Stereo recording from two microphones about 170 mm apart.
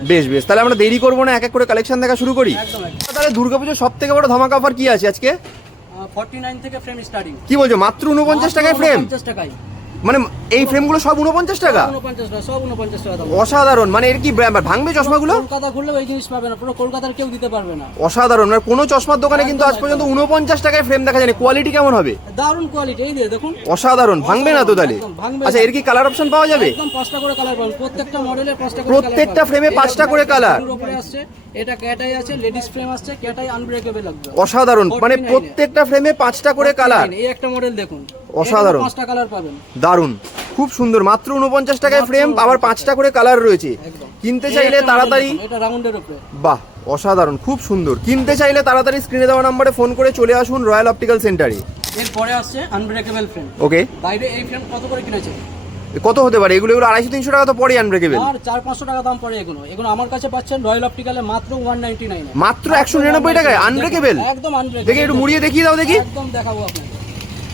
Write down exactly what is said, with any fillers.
বেশ বেশ, তাহলে আমরা দেরি করবো না, এক এক করে কালেকশন দেখা শুরু করি। তাহলে দুর্গাপুজোর সব থেকে বড় ধামাকা অফার কি আছে আজকে? উনপঞ্চাশ থেকে ফ্রেম স্টার্টিং। কি বলছো, মাত্র উনপঞ্চাশ টাকায় ফ্রেম? উনপঞ্চাশ টাকায় মানে এই ফ্রেমগুলো সব উনপঞ্চাশ টাকা? উনপঞ্চাশ টাকা, সব উনপঞ্চাশ টাকা। অসাধারণ, মানে এর কি ভাঙবে চশমাগুলো? কলকাতা ঘুরলে এই জিনিস পাবে না, পুরো কলকাতার কেউ দিতে পারবে না। অসাধারণ, মানে কোনো চশমার দোকানে কিন্তু আজ পর্যন্ত উনপঞ্চাশ টাকায় ফ্রেম দেখা যায়নি। কোয়ালিটি কেমন হবে? দারুণ কোয়ালিটি, এই দেখুন অসাধারণ। ভাঙবে না তো তাহলে? আচ্ছা, এর কি কালার অপশন পাওয়া যাবে? একদম পাঁচটা করে কালার পাবেন, প্রত্যেকটা মডেলে পাঁচটা করে, প্রত্যেকটা ফ্রেমে পাঁচটা করে কালার। উপরে আসছে এটা ক্যাটাই আছে, লেডিস ফ্রেম আসছে, ক্যাটাই আনব্রেকেবল লাগবে। অসাধারণ, মানে প্রত্যেকটা ফ্রেমে পাঁচটা করে কালার। এই একটা মডেল দেখুন, অসাধারণ, পাঁচটা কালার পাবেন। দারুণ, খুব সুন্দর। মাত্র উনপঞ্চাশ টাকায় ফ্রেম, আবার পাঁচটা করে কালার রয়েছে। কিনতে চাইলে তাড়াতাড়ি, এটা রাউন্ডের উপরে, বাহ অসাধারণ, খুব সুন্দর। কিনতে চাইলে তাড়াতাড়ি স্ক্রিনে দেওয়া নম্বরে ফোন করে চলে আসুন রয়্যাল অপটিক্যাল সেন্টারে। এরপরে আসছে আনব্রেকেবল ফ্রেম। ওকে, বাইরে এই ফ্রেম কত করে কিনেছে? কত হতে পারে এগুলো? এগুলো আড়াইশো তিনশো টাকা তো পড়ে আনব্রেকেবল, আর চার পাঁচশো টাকা দাম পড়ে এগুলো। এগুলো আমার কাছে পাচ্ছেন রয়্যাল অপটিক্যালে মাত্র একশো নিরানব্বই, মাত্র একশো নিরানব্বই টাকায় আনব্রেকেবল। একদম আনব্রেকেবল। দেখি একটু মুড়িয়ে দেখিয়ে দাও দেখি। একদম দেখাবো আপনাকে।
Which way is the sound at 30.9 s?
65° left (ahead or behind).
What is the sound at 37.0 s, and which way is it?
Speech, 80° left.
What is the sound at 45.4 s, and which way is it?
Speech, 30° left (ahead or behind).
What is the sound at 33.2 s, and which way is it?
Speech, 25° left (ahead or behind).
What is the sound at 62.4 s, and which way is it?
Speech, centre (ahead or behind).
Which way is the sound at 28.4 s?
55° left (ahead or behind).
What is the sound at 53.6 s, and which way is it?
A man's voice, 10° right (ahead or behind).